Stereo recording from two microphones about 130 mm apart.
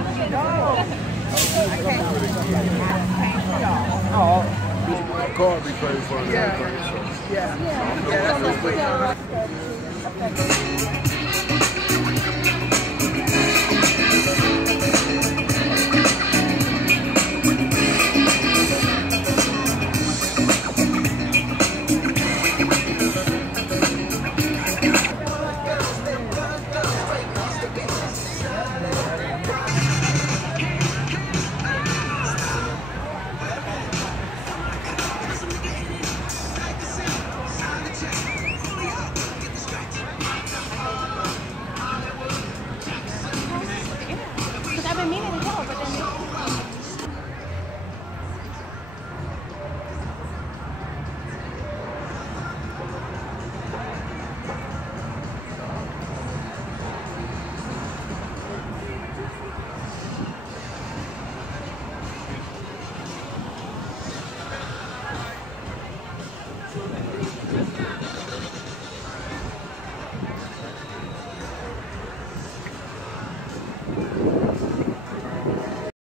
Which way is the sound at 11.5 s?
25° right (ahead or behind).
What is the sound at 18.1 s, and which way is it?
Music, 25° right (ahead or behind).